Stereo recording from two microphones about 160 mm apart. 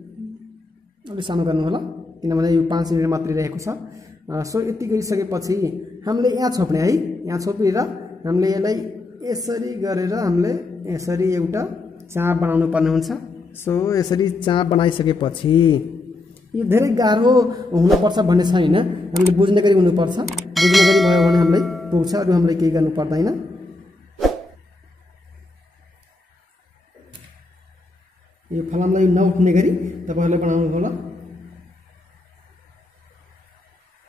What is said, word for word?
अलि सानो गर्नु होला किनभने यो पाँच मिनेट मात्रै रहेको छ। सो यति गरिसकेपछि हामीले यहाँ छोप्ने है, यहाँ छोपेर हामीले यसलाई यसरी गरेर हामीले यसरी एउटा चाप बनाउनु पर्ने हुन्छ। सो यसरी चाप बनाइसकेपछि यो धेरै गाह्रो हुनुपर्छ भन्ने छैन, हामीले बुझ्ने गरी हुनुपर्छ। बुझ्ने गरी भयो भने हामीलाई पुग्छ, अरू हामीले केही गर्नु पर्दैन। यो फलामलाई नउठ्ने गरी तपाईहरुले बनाउनु होला।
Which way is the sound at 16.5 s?
15° right (ahead or behind).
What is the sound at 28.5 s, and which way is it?
A man's voice, 50° right (ahead or behind).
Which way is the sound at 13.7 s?
15° left (ahead or behind).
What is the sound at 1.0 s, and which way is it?
A man's voice, 30° right (ahead or behind).